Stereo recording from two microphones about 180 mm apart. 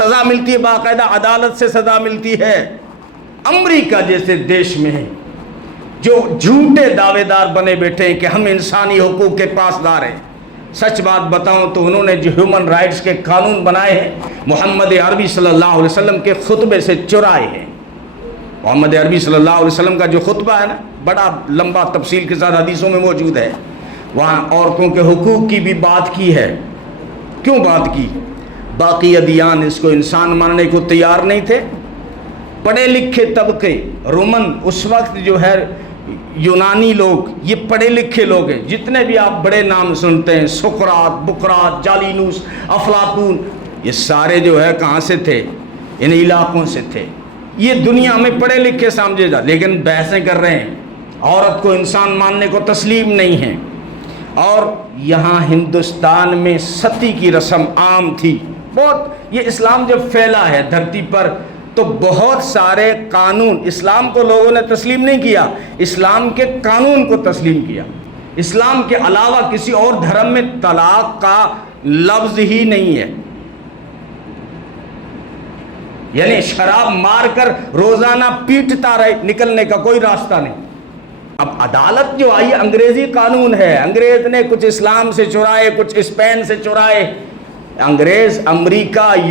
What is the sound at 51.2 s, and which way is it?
A man's voice, 55° right (ahead or behind).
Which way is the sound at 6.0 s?
60° right (ahead or behind).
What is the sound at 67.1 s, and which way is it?
A man's voice, 70° right (ahead or behind).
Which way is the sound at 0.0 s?
70° right (ahead or behind).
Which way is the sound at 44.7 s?
75° right (ahead or behind).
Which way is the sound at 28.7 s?
75° right (ahead or behind).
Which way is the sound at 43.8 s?
70° right (ahead or behind).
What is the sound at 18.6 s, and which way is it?
A man's voice, 65° right (ahead or behind).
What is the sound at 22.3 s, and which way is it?
A man's voice, 70° right (ahead or behind).